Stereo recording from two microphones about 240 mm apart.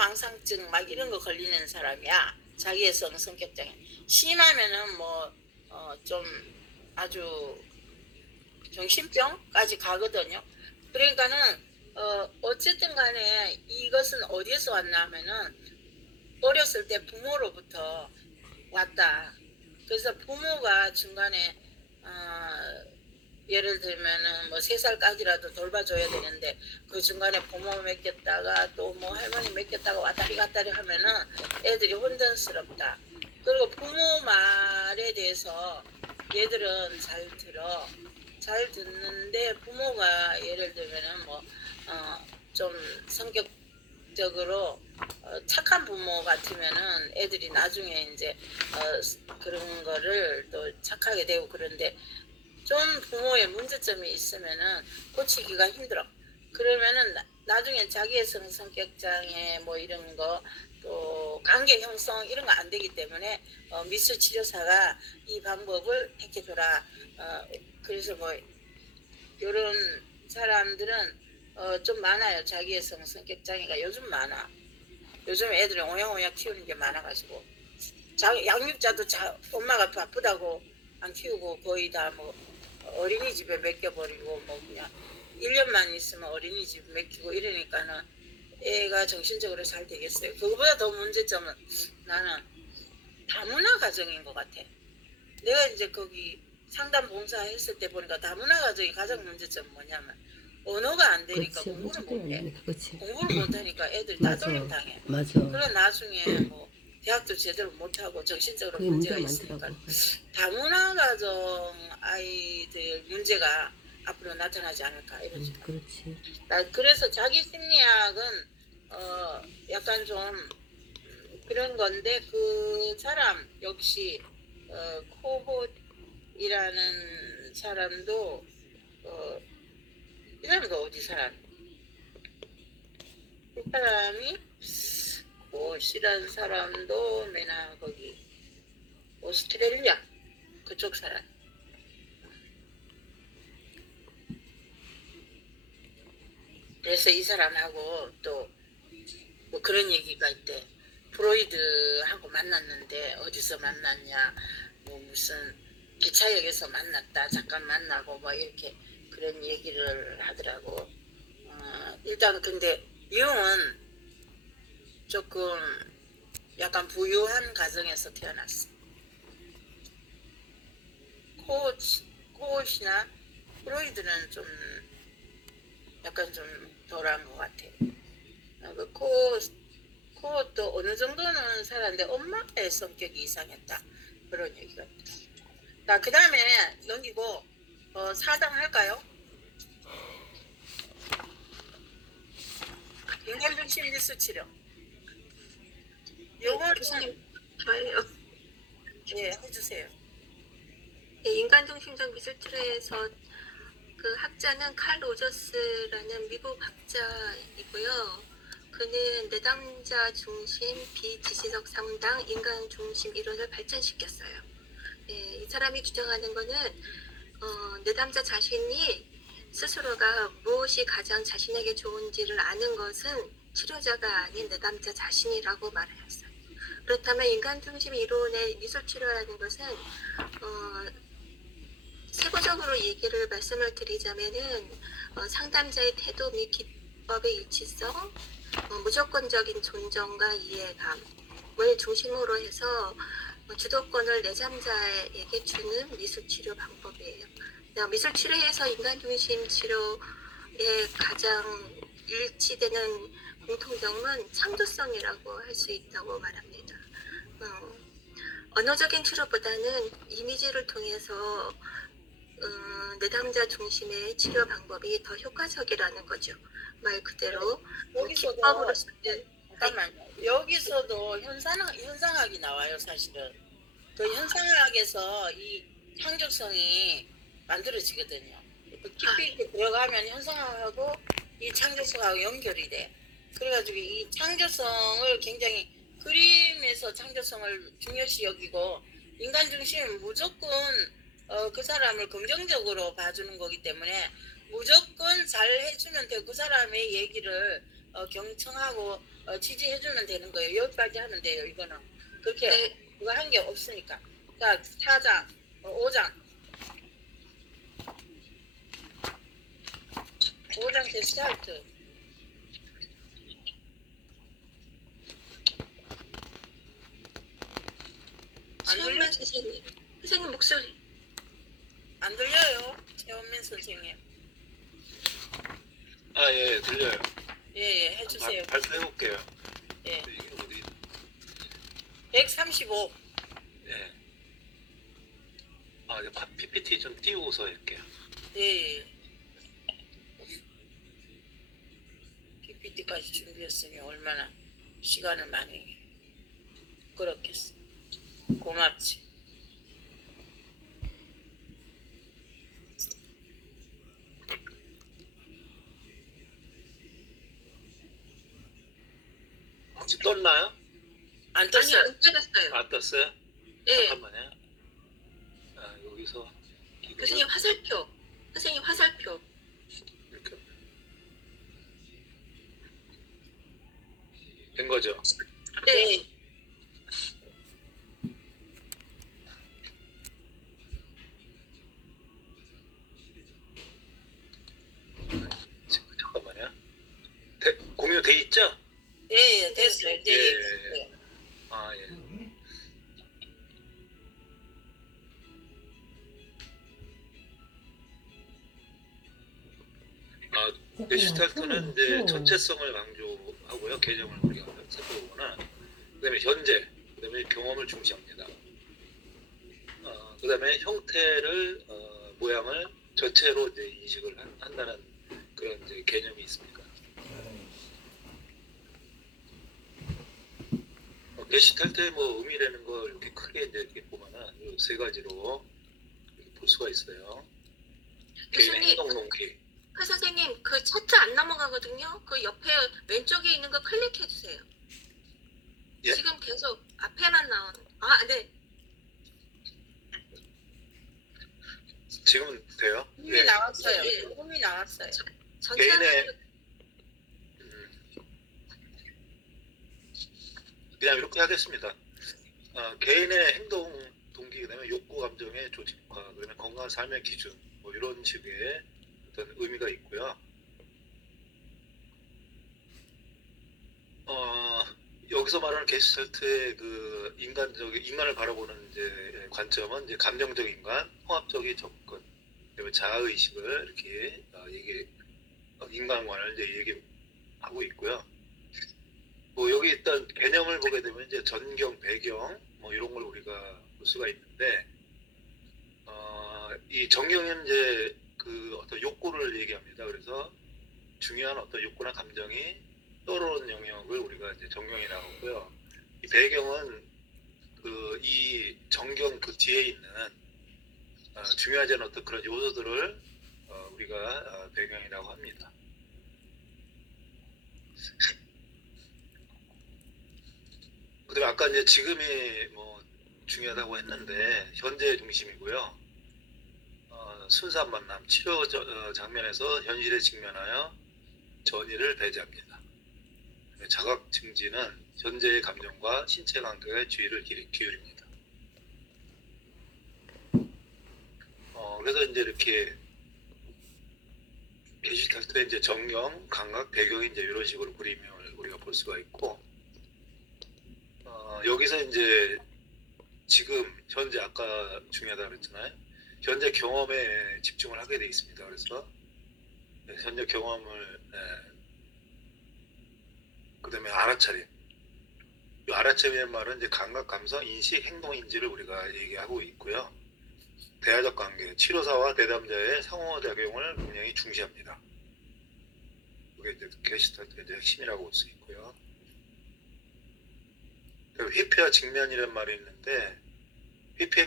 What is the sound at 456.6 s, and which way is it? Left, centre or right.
A man's voice, right.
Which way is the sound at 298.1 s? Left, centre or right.
Right.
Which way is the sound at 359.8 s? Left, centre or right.
Right.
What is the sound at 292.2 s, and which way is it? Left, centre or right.
A man's voice, right.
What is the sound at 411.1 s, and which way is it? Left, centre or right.
Speech, centre.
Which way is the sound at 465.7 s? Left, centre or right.
Right.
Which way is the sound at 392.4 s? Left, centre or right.
Right.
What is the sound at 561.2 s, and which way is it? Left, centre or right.
Speech, right.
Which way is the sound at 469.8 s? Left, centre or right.
Right.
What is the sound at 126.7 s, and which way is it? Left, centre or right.
Speech, right.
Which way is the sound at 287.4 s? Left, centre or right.
Right.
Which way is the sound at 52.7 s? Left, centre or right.
Right.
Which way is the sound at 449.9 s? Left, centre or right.
Right.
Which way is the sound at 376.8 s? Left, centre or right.
Right.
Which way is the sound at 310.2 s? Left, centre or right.
Right.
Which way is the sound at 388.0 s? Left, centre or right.
Right.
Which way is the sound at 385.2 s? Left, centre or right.
Right.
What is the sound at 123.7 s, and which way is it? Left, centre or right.
Speech, right.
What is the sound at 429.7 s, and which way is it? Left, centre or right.
A man's voice, right.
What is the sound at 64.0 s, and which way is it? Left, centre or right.
Speech, right.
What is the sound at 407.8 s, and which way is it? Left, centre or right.
A man's voice, right.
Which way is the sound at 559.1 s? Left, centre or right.
Centre.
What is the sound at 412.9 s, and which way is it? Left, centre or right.
A man's voice, right.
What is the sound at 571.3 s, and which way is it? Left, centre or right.
Speech, right.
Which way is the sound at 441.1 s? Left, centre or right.
Right.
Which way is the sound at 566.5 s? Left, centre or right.
Right.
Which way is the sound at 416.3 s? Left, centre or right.
Right.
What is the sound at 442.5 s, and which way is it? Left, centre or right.
A woman's voice, right.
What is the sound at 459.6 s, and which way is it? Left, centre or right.
A man's voice, centre.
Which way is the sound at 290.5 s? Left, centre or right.
Right.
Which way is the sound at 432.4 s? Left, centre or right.
Right.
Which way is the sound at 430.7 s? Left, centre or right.
Right.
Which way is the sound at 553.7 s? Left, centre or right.
Right.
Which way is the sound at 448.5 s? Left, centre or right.
Right.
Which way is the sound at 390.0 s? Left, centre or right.
Right.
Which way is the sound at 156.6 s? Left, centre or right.
Centre.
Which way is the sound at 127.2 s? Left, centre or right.
Centre.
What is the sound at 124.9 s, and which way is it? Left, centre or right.
Speech, centre.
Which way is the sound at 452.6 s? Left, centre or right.
Right.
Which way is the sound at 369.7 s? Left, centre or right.
Right.